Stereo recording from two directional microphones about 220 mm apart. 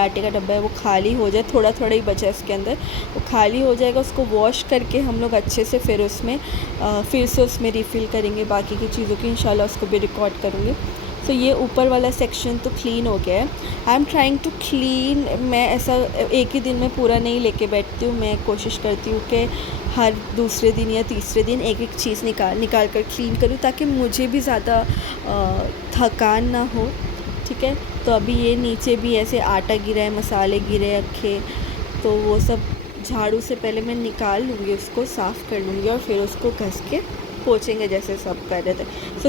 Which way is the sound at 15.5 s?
30° left (ahead or behind).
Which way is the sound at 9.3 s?
25° left (ahead or behind).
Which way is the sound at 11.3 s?
25° left (ahead or behind).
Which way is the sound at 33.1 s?
30° left (ahead or behind).